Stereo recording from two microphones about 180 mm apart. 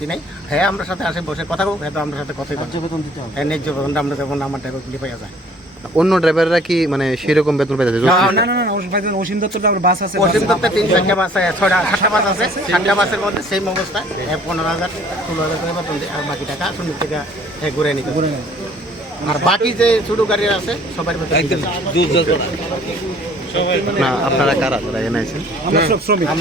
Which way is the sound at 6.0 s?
Centre (ahead or behind).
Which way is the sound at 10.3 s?
Centre (ahead or behind).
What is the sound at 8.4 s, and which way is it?
A man's voice, 65° right (ahead or behind).